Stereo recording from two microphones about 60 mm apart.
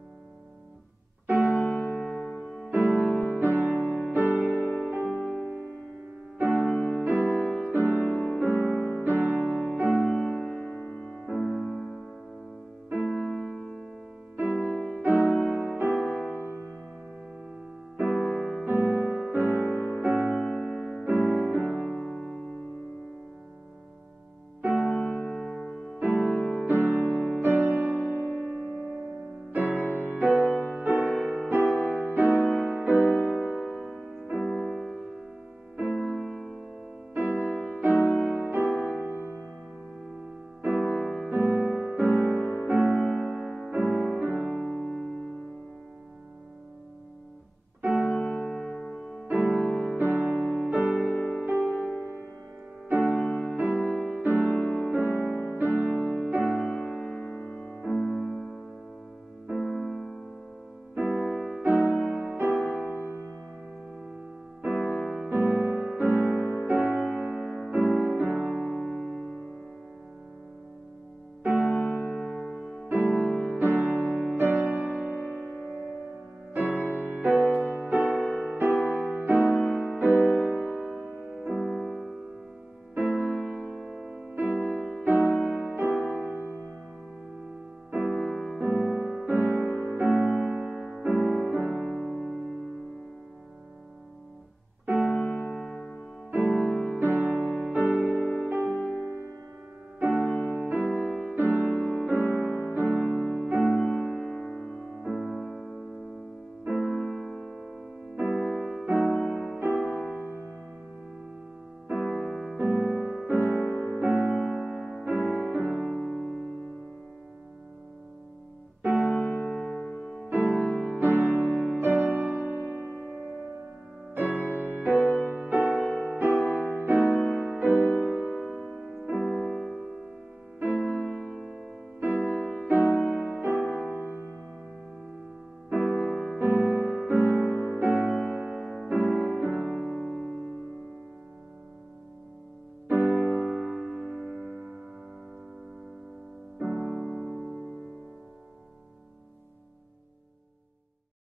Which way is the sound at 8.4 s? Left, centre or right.
Right.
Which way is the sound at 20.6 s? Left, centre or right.
Centre.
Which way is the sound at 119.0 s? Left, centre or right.
Left.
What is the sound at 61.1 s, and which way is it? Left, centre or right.
Music, centre.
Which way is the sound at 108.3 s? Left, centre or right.
Centre.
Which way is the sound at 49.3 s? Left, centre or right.
Right.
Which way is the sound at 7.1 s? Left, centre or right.
Right.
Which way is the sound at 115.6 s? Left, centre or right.
Right.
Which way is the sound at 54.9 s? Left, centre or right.
Right.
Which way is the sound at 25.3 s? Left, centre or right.
Centre.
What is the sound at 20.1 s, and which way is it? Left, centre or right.
Music, centre.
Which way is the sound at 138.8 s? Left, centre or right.
Right.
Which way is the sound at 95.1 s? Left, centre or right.
Left.